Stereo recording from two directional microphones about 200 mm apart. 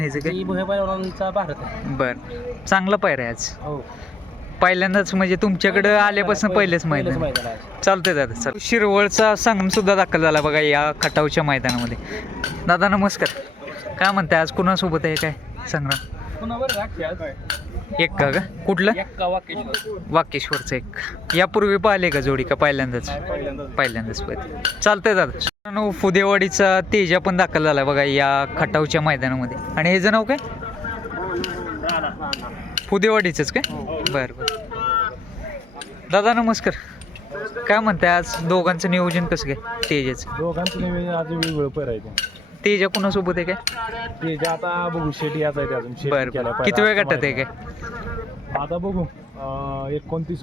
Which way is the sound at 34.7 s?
25° left (ahead or behind).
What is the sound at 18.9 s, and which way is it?
Speech, 45° right (ahead or behind).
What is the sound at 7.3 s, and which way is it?
Speech, 20° right (ahead or behind).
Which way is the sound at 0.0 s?
10° right (ahead or behind).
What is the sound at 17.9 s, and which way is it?
Speech, 5° right (ahead or behind).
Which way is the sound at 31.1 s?
30° left (ahead or behind).